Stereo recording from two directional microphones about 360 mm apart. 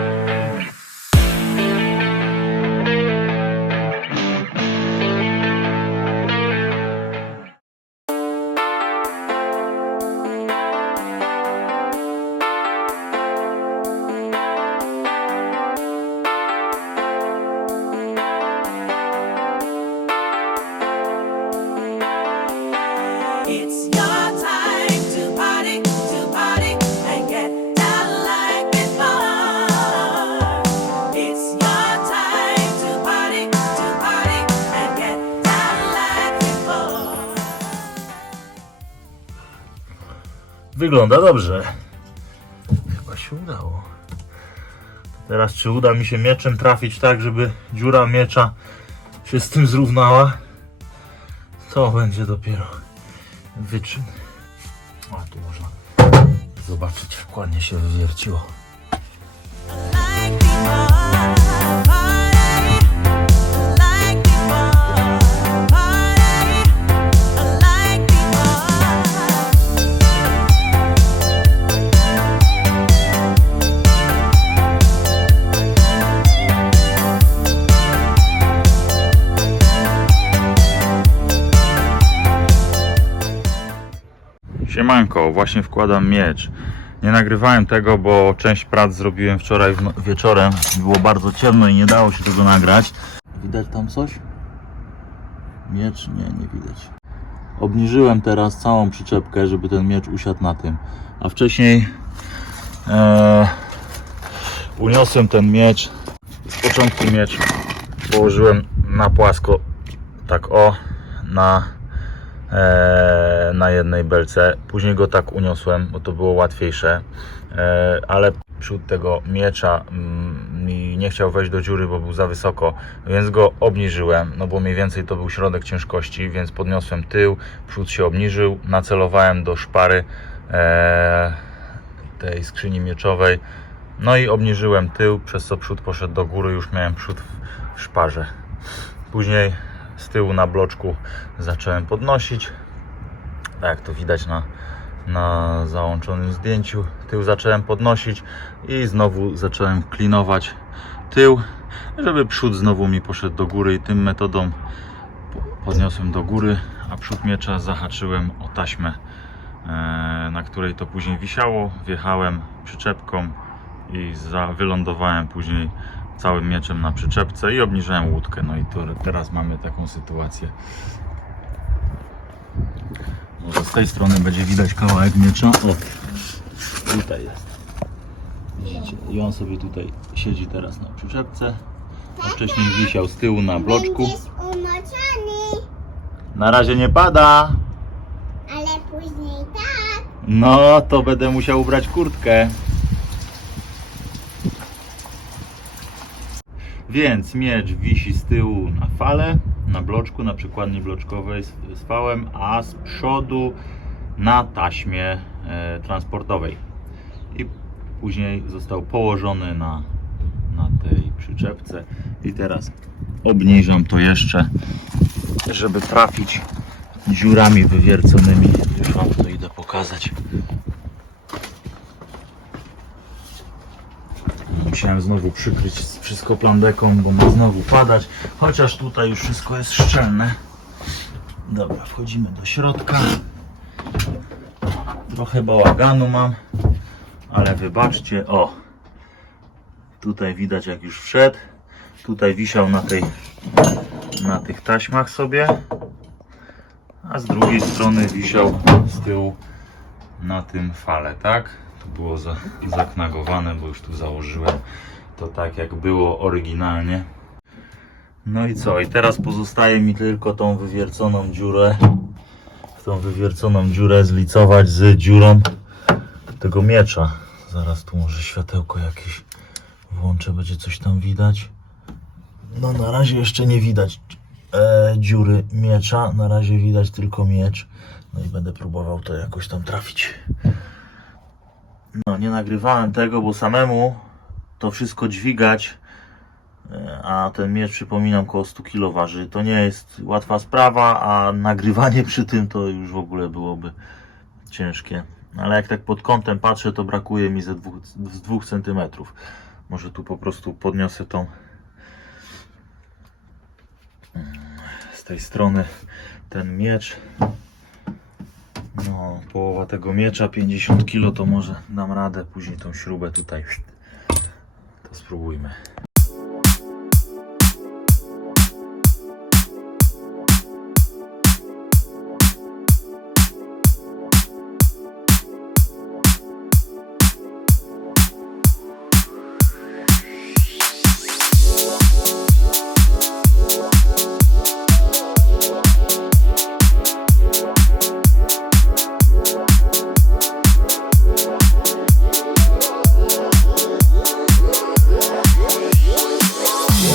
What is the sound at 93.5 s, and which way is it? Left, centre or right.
Speech, centre.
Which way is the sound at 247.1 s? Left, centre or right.
Centre.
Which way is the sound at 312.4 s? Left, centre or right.
Centre.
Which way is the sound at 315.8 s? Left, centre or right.
Centre.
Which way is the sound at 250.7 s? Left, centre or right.
Centre.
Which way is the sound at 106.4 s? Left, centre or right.
Centre.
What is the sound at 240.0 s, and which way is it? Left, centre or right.
Speech, centre.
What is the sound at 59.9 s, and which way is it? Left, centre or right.
Music, centre.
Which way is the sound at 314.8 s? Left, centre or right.
Centre.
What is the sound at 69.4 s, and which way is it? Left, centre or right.
Music, centre.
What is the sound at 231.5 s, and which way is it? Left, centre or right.
Speech, centre.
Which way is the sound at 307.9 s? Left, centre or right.
Centre.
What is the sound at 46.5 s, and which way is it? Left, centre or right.
Speech, centre.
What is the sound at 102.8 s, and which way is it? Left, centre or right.
Speech, centre.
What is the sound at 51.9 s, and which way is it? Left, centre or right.
Speech, centre.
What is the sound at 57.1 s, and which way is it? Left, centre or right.
Speech, centre.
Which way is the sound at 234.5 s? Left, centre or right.
Centre.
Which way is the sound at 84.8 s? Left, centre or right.
Centre.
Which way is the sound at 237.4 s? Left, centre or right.
Centre.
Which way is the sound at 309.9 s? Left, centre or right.
Centre.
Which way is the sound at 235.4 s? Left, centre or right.
Centre.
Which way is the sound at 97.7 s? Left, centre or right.
Centre.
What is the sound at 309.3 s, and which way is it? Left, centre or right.
Speech, left.